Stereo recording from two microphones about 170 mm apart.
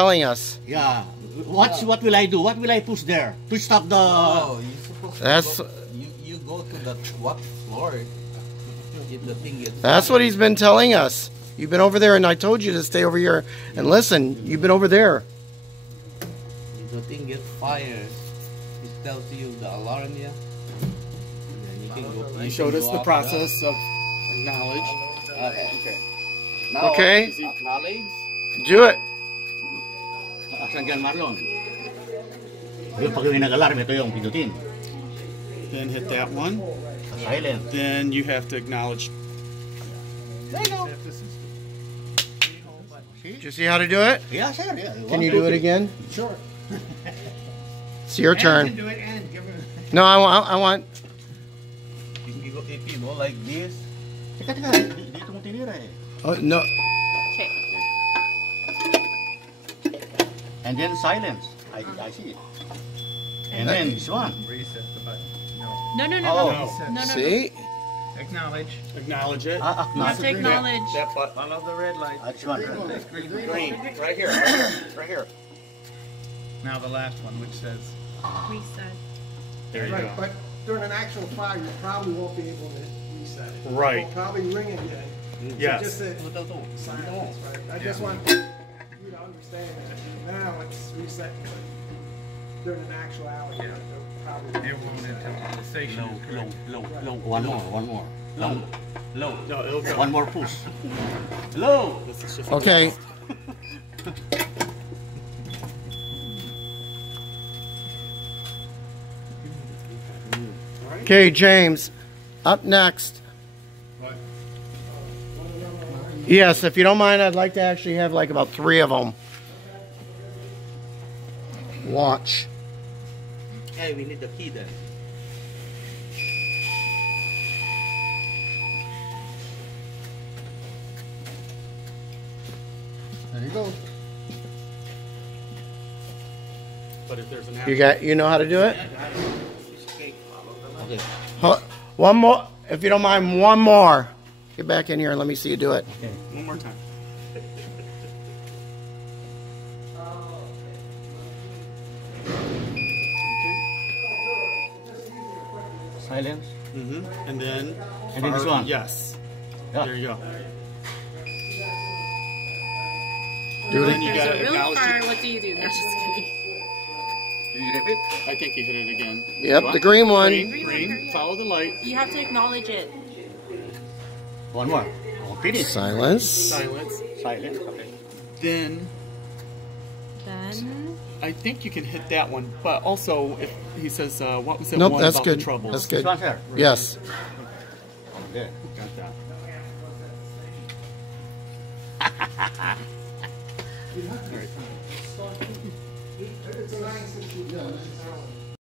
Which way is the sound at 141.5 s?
15° left (ahead or behind).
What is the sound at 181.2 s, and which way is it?
Speech, 55° left (ahead or behind).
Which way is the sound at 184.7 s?
35° left (ahead or behind).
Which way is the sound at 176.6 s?
55° left (ahead or behind).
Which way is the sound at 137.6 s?
5° right (ahead or behind).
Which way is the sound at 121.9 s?
25° left (ahead or behind).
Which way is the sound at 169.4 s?
25° left (ahead or behind).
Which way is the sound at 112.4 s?
25° left (ahead or behind).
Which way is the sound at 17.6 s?
50° right (ahead or behind).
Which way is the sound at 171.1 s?
60° left (ahead or behind).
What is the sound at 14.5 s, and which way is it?
Speech, 10° right (ahead or behind).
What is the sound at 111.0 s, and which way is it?
Speech, 10° left (ahead or behind).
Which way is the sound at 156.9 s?
35° left (ahead or behind).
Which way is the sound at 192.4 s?
25° right (ahead or behind).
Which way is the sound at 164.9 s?
90° right.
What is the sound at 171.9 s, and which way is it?
Speech, 50° right (ahead or behind).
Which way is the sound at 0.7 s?
85° right.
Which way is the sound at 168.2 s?
55° left (ahead or behind).